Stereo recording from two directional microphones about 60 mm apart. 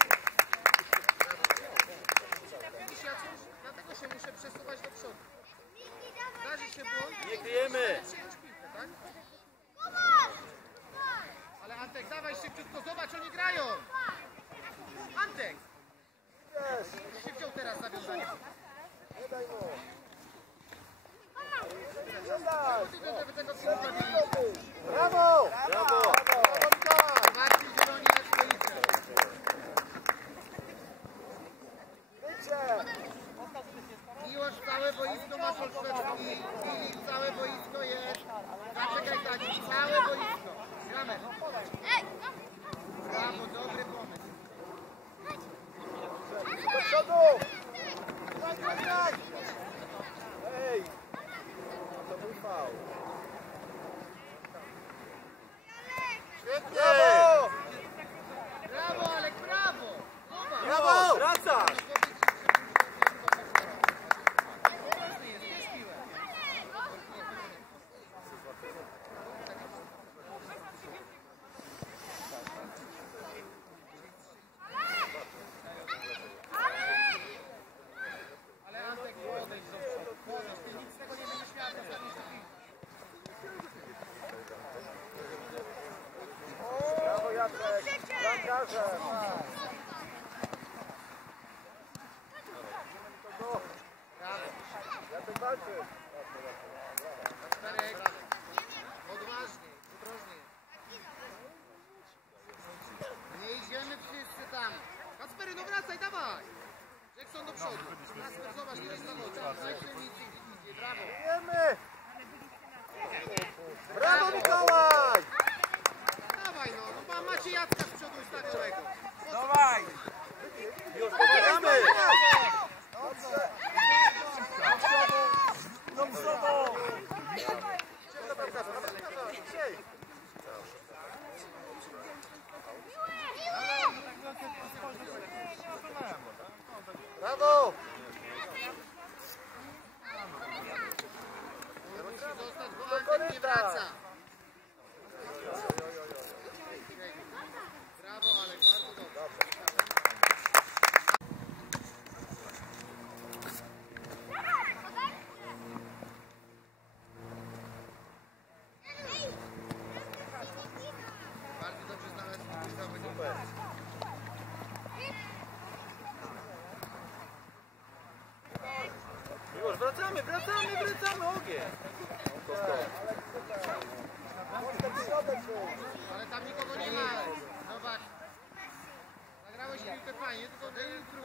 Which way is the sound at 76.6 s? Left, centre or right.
Right.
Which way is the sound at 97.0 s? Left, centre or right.
Right.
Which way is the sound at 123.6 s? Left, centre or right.
Left.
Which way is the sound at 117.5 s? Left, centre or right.
Centre.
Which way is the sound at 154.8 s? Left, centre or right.
Left.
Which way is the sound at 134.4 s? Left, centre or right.
Right.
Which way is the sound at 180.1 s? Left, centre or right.
Centre.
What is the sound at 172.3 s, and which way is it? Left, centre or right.
Basketball bounce, right.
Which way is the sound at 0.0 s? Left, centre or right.
Right.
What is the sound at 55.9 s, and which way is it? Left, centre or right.
Run, centre.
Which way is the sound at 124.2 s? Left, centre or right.
Right.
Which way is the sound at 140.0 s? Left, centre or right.
Centre.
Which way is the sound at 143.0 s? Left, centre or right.
Right.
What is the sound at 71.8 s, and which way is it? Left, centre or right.
Boat, centre.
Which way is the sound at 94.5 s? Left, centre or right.
Centre.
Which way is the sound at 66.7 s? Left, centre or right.
Right.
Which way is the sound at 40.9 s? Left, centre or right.
Left.